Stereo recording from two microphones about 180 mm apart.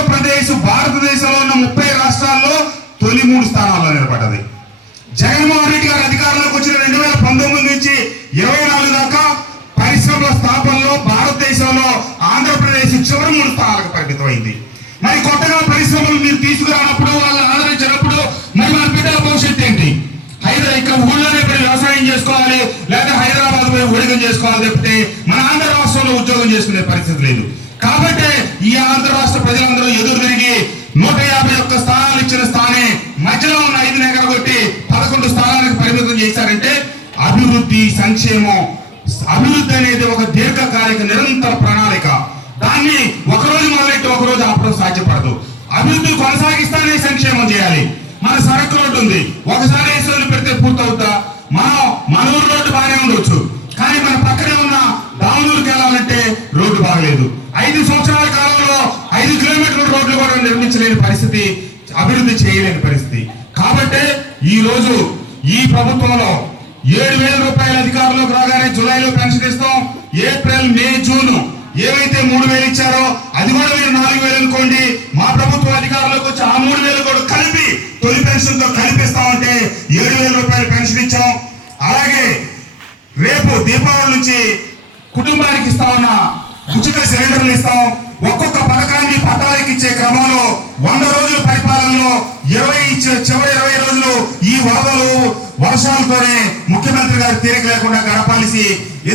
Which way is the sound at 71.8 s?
65° left (ahead or behind).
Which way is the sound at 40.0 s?
65° left (ahead or behind).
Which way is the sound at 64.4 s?
70° left (ahead or behind).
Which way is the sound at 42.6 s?
65° left (ahead or behind).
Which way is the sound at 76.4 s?
60° left (ahead or behind).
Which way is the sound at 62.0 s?
70° left (ahead or behind).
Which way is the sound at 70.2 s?
65° left (ahead or behind).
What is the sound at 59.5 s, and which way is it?
Speech, 70° left (ahead or behind).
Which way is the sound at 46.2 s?
65° left (ahead or behind).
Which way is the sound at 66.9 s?
65° left (ahead or behind).